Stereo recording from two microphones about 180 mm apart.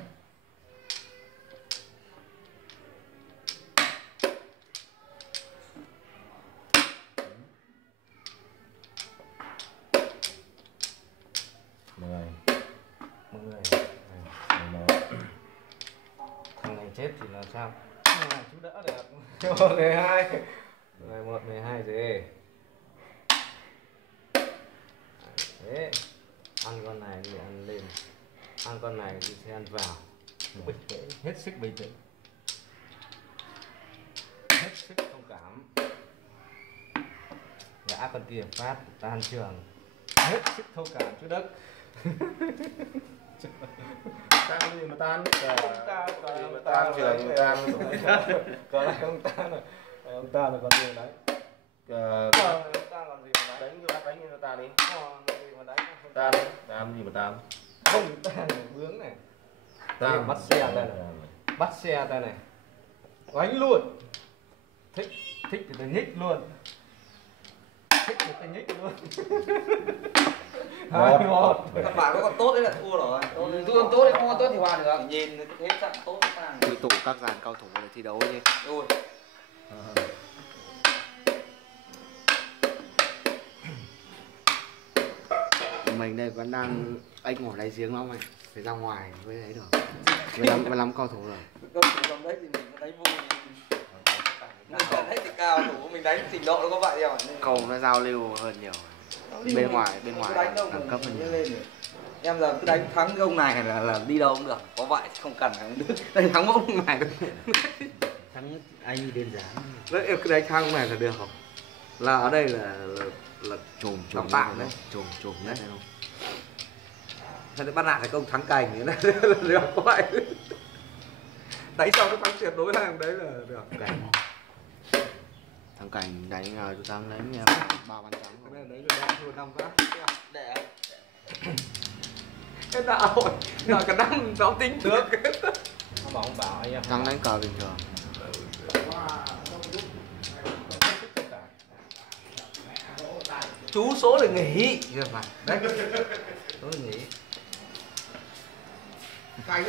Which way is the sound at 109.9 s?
5° left (ahead or behind).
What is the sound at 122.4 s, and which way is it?
A man's voice, 15° left (ahead or behind).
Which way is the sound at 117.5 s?
10° left (ahead or behind).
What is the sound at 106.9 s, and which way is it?
Speech, 5° left (ahead or behind).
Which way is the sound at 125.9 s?
55° right (ahead or behind).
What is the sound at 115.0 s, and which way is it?
Speech, 50° right (ahead or behind).